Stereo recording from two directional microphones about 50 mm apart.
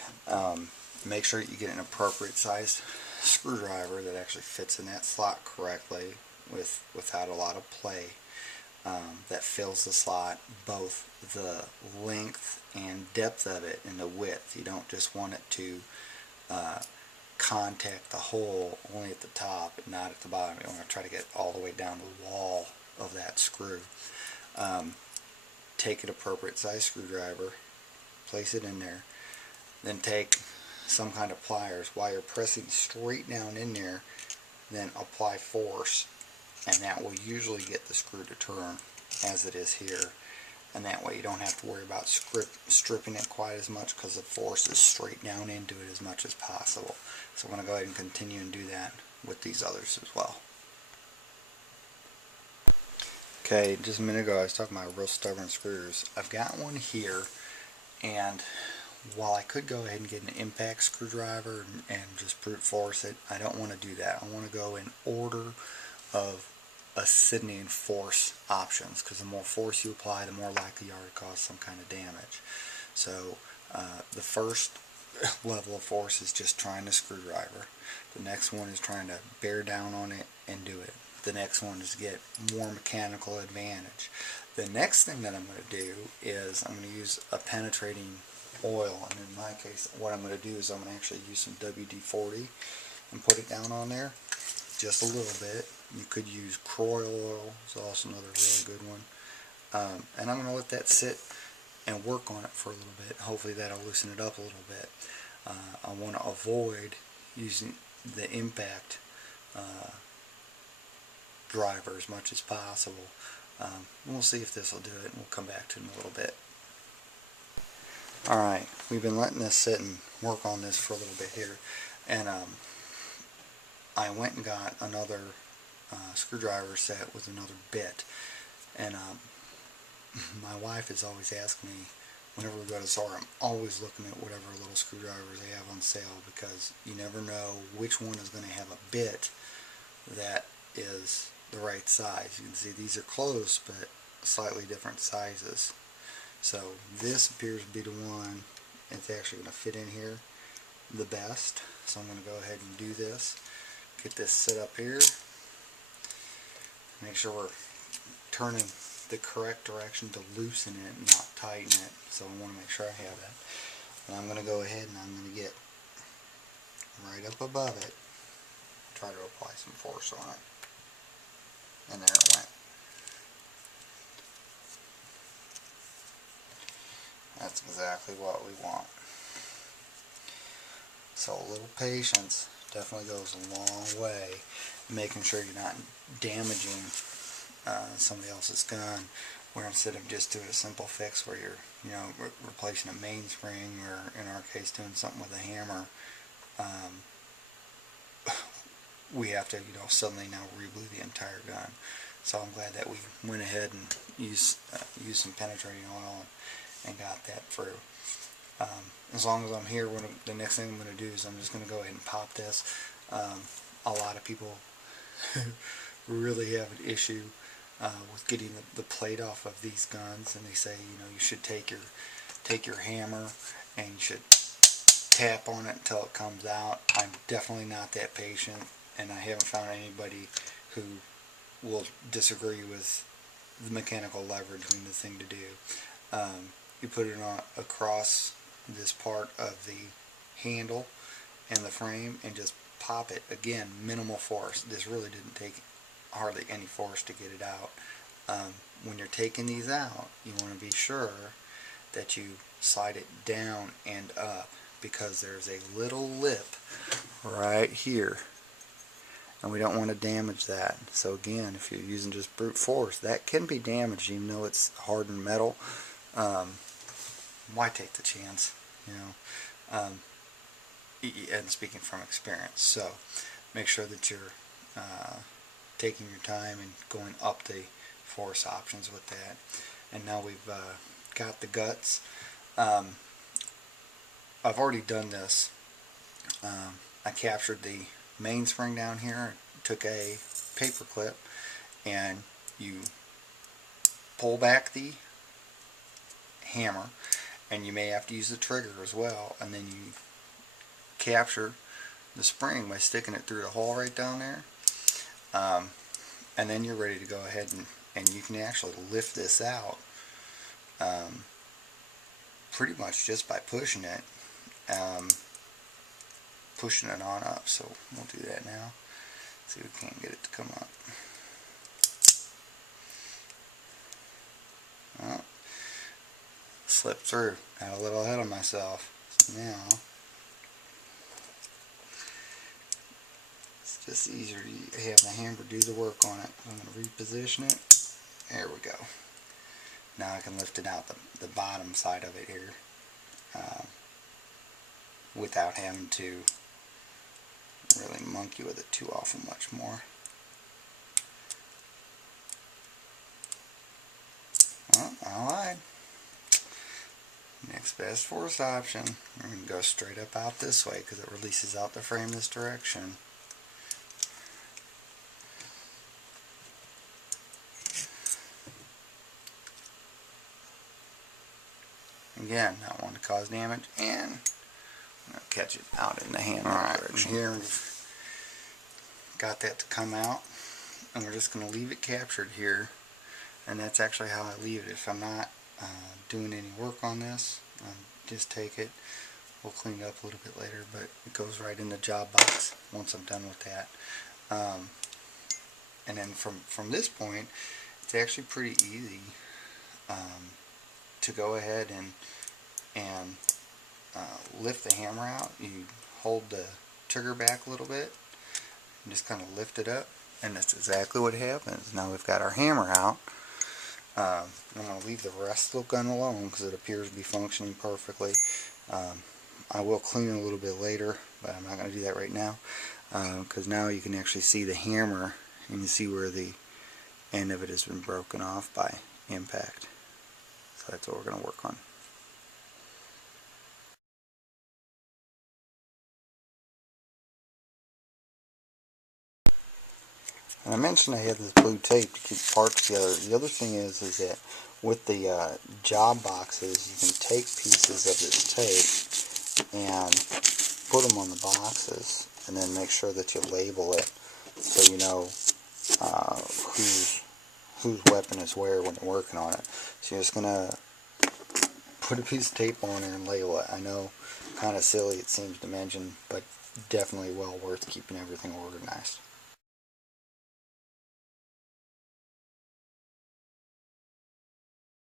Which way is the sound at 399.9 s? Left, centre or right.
Right.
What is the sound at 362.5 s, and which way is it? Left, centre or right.
Speech, right.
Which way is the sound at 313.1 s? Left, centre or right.
Centre.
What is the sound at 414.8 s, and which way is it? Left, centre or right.
Speech, right.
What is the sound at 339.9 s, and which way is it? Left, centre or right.
Speech, right.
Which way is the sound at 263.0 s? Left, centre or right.
Right.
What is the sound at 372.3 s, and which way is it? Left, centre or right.
Speech, right.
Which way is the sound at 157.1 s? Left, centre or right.
Right.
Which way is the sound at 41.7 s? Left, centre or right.
Right.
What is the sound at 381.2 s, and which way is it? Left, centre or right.
Speech, right.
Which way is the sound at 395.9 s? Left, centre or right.
Centre.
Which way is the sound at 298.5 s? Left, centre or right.
Centre.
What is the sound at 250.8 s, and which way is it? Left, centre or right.
Speech, right.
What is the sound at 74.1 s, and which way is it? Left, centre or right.
Speech, right.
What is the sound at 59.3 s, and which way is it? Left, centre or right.
Speech, centre.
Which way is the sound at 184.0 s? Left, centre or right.
Centre.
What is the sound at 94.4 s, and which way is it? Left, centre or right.
Stir, centre.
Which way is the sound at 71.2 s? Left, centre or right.
Right.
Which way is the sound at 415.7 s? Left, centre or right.
Centre.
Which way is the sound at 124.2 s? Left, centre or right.
Right.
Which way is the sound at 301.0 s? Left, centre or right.
Right.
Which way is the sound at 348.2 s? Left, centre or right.
Right.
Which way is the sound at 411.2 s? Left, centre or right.
Right.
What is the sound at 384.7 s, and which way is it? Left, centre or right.
Speech, centre.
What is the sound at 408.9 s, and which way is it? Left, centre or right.
Speech, right.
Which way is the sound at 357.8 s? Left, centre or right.
Centre.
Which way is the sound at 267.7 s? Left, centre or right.
Right.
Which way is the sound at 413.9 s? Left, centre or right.
Right.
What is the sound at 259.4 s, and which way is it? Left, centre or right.
Speech, right.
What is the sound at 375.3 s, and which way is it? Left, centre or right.
Speech, right.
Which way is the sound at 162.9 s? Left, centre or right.
Centre.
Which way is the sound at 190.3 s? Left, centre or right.
Centre.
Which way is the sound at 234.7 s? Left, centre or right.
Centre.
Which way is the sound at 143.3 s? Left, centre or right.
Right.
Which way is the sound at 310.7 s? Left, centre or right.
Right.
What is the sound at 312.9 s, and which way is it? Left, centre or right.
Speech, right.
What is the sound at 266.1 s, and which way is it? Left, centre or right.
Speech, right.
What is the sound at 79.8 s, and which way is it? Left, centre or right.
Speech, right.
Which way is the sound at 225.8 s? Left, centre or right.
Right.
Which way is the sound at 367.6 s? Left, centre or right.
Centre.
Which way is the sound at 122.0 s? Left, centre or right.
Right.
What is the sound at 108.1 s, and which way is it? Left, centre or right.
Speech, right.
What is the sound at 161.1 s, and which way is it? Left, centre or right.
Speech, centre.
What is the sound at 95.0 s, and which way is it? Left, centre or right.
Speech, centre.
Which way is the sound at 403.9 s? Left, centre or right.
Centre.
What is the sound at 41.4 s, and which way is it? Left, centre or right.
Speech, centre.